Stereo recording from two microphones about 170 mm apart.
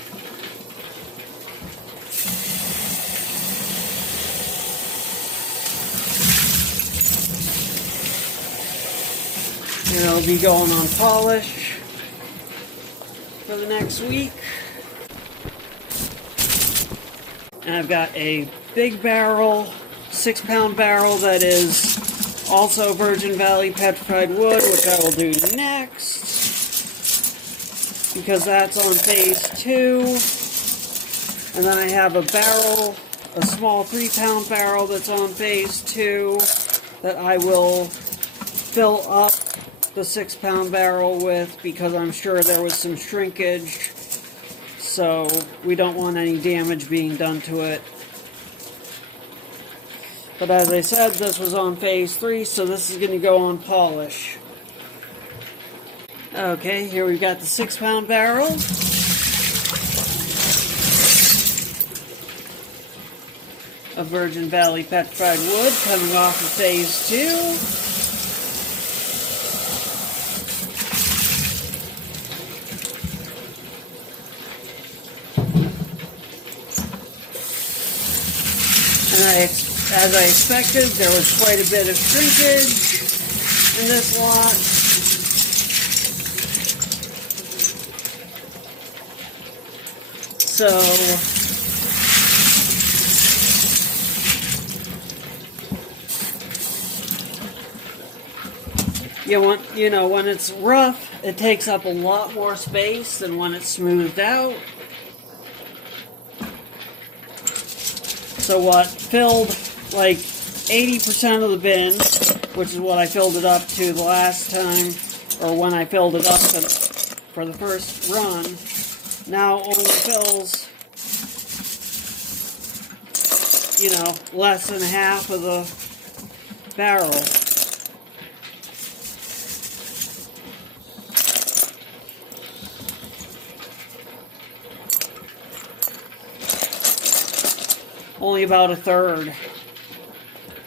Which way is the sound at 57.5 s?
45° left (ahead or behind).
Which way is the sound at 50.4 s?
45° left (ahead or behind).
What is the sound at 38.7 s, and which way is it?
Speech, 60° left (ahead or behind).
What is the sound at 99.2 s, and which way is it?
Speech, 70° left (ahead or behind).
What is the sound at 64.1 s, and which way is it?
Speech, 70° left (ahead or behind).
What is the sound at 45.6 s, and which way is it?
Speech, 55° left (ahead or behind).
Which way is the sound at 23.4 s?
60° left (ahead or behind).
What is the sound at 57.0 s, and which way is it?
Speech, 25° left (ahead or behind).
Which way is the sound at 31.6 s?
70° left (ahead or behind).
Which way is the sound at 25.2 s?
45° left (ahead or behind).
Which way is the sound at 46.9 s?
55° left (ahead or behind).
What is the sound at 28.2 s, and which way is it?
Speech, 55° left (ahead or behind).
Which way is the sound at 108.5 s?
60° left (ahead or behind).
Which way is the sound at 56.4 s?
10° left (ahead or behind).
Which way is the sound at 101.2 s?
45° left (ahead or behind).